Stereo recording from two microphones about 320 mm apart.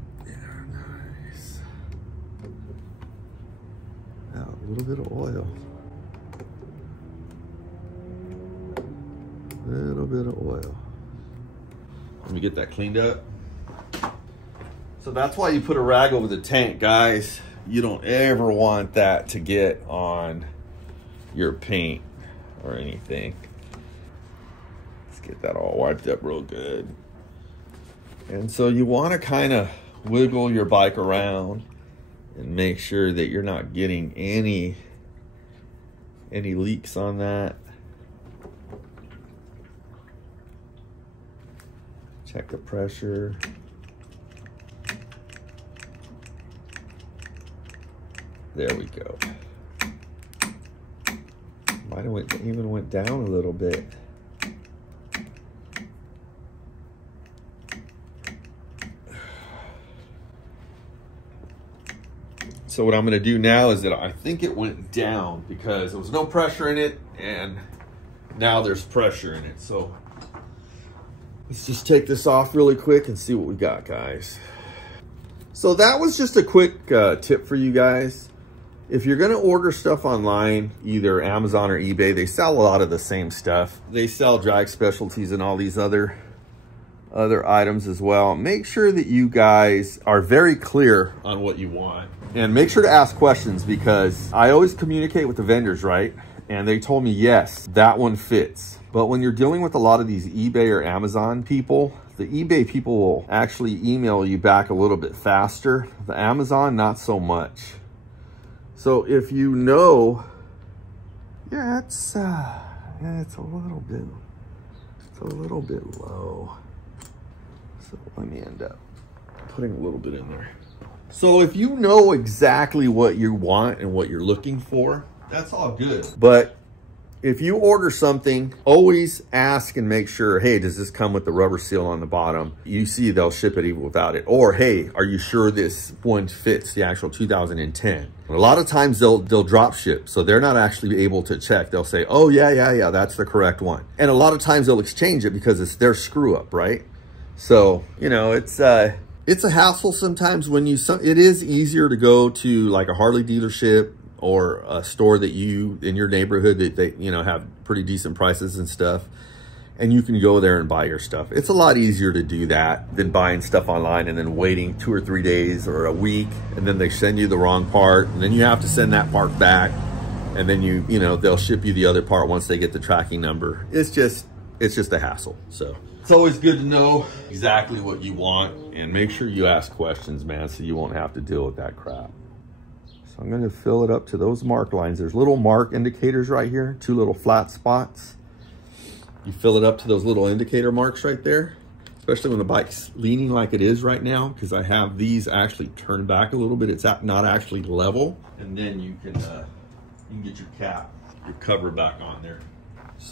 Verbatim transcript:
Yeah, nice. Now a little bit of oil. A little bit of oil. Let me get that cleaned up. So that's why you put a rag over the tank, guys. You don't ever want that to get on your paint or anything. Let's get that all wiped up real good. And so you want to kind of wiggle your bike around and make sure that you're not getting any any leaks on that. Check the pressure. There we go. Might have went, even went down a little bit. So what I'm going to do now is that I think it went down because there was no pressure in it, and now there's pressure in it. So let's just take this off really quick and see what we got, guys. So that was just a quick uh, tip for you guys. If you're gonna order stuff online, either Amazon or eBay, they sell a lot of the same stuff. They sell Drag Specialties and all these other, other items as well. Make sure that you guys are very clear on what you want. And make sure to ask questions, because I always communicate with the vendors, right? And they told me, yes, that one fits. But when you're dealing with a lot of these eBay or Amazon people, the eBay people will actually email you back a little bit faster. The Amazon, not so much. So if you know, yeah, it's, uh, yeah, it's a little bit, it's a little bit low. So let me end up putting a little bit in there. So if you know exactly what you want and what you're looking for, that's all good. But if you order something, always ask and make sure, hey, does this come with the rubber seal on the bottom? You see they'll ship it even without it. Or, hey, are you sure this one fits the actual two thousand ten? A lot of times they'll, they'll drop ship, so they're not actually able to check. They'll say, oh, yeah, yeah, yeah, that's the correct one. And a lot of times they'll exchange it because it's their screw up, right? So, you know, it's... Uh, It's a hassle sometimes when you, it is easier to go to like a Harley dealership or a store that you, in your neighborhood that they, you know, have pretty decent prices and stuff. And you can go there and buy your stuff. It's a lot easier to do that than buying stuff online and then waiting two or three days or a week. And then they send you the wrong part. And then you have to send that part back. And then you, you know, they'll ship you the other part once they get the tracking number. It's just, it's just a hassle. So it's always good to know exactly what you want, and make sure you ask questions, man, so you won't have to deal with that crap. So I'm going to fill it up to those mark lines. There's little mark indicators right here, two little flat spots. You fill it up to those little indicator marks right there, especially when the bike's leaning like it is right now, because I have these actually turned back a little bit. It's not actually level. And then you can, uh, you can get your cap, your cover back on there.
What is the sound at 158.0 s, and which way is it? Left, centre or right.
Speech, centre.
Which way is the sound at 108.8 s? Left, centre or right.
Centre.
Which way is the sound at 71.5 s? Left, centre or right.
Centre.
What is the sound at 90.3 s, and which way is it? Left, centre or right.
Speech, centre.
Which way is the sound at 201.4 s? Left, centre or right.
Right.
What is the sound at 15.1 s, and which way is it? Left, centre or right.
Speech, centre.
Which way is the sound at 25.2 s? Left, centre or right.
Left.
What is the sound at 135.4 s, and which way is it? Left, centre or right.
A man's voice, centre.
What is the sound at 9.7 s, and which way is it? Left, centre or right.
Speech, centre.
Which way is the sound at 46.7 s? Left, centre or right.
Centre.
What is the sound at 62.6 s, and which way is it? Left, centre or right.
Speech, left.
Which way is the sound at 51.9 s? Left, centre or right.
Centre.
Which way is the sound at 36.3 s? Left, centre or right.
Left.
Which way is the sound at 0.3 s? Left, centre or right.
Centre.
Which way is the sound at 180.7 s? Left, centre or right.
Centre.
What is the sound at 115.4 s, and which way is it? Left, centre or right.
Speech, centre.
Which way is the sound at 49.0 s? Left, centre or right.
Centre.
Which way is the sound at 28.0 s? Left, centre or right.
Centre.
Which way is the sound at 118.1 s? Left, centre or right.
Centre.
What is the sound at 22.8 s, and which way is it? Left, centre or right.
Speech, left.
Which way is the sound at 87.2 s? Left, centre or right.
Centre.